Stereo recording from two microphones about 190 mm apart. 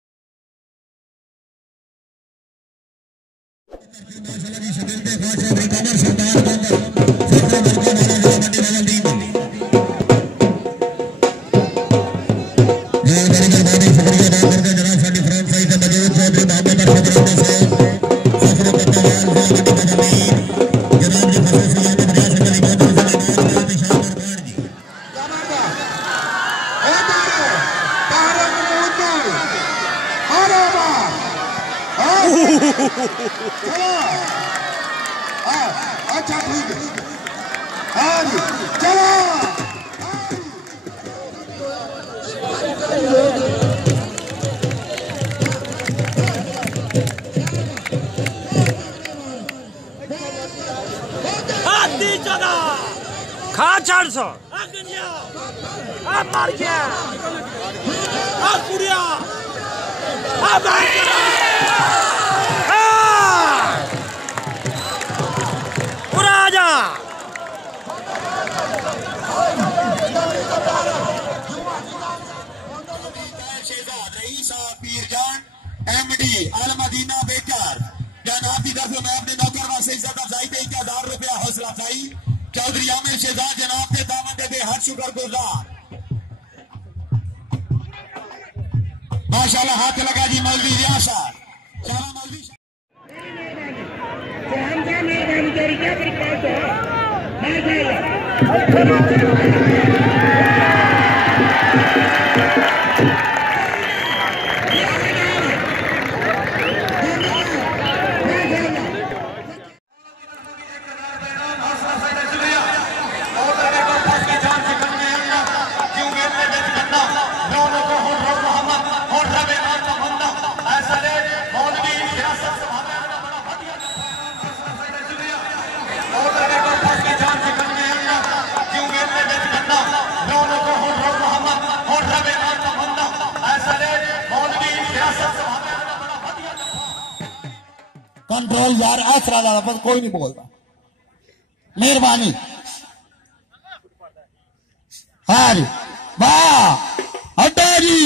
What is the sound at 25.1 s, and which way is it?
Run, centre (ahead or behind).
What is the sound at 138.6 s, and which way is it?
A man's voice, 40° left (ahead or behind).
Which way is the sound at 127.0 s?
Centre (ahead or behind).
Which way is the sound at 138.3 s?
25° left (ahead or behind).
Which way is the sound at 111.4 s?
50° right (ahead or behind).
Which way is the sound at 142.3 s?
40° left (ahead or behind).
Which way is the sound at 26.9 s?
Centre (ahead or behind).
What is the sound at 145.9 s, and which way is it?
Music, 40° left (ahead or behind).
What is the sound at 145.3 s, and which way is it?
A man's voice, 40° left (ahead or behind).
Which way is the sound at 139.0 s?
30° left (ahead or behind).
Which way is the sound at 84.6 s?
45° right (ahead or behind).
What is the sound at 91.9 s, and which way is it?
Speech, 30° right (ahead or behind).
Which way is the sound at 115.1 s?
Centre (ahead or behind).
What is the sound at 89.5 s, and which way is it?
Music, 45° right (ahead or behind).